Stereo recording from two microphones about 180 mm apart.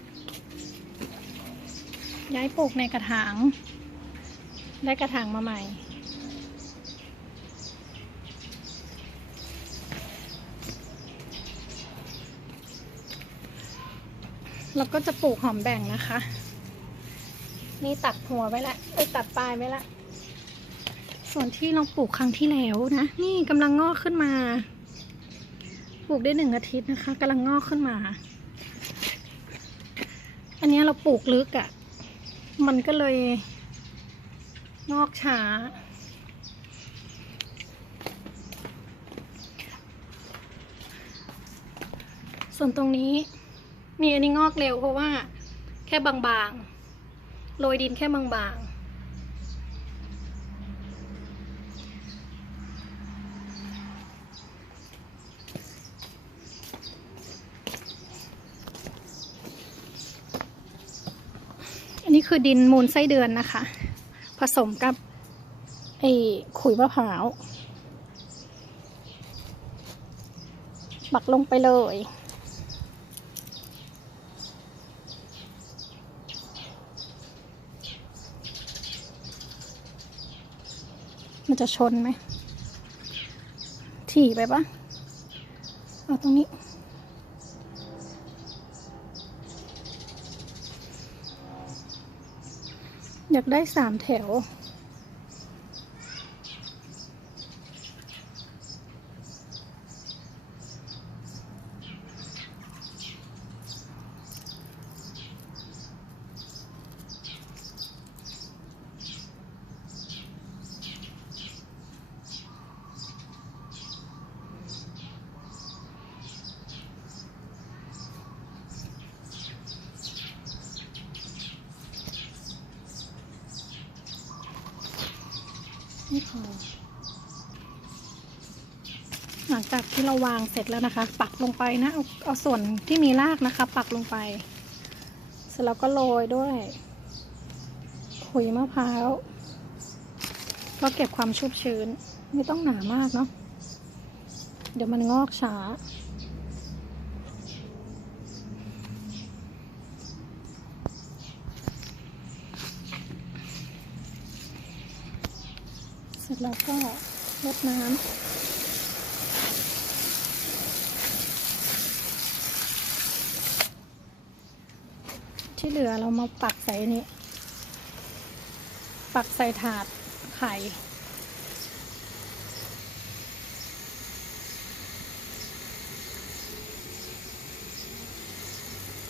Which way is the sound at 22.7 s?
15° right (ahead or behind).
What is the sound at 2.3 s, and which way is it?
Speech, centre (ahead or behind).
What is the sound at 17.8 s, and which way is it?
Speech, 5° left (ahead or behind).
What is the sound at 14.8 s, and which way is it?
Speech, centre (ahead or behind).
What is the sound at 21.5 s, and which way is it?
Speech, 15° right (ahead or behind).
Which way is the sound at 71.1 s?
15° left (ahead or behind).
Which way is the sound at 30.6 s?
10° right (ahead or behind).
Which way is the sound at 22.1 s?
Centre (ahead or behind).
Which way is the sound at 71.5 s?
30° left (ahead or behind).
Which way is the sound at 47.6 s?
10° left (ahead or behind).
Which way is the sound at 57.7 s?
45° right (ahead or behind).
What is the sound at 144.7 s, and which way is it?
Speech, 20° right (ahead or behind).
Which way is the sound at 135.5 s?
15° right (ahead or behind).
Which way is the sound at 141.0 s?
10° right (ahead or behind).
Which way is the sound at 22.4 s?
5° right (ahead or behind).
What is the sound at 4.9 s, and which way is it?
Speech, 10° right (ahead or behind).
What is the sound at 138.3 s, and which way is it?
Speech, 15° right (ahead or behind).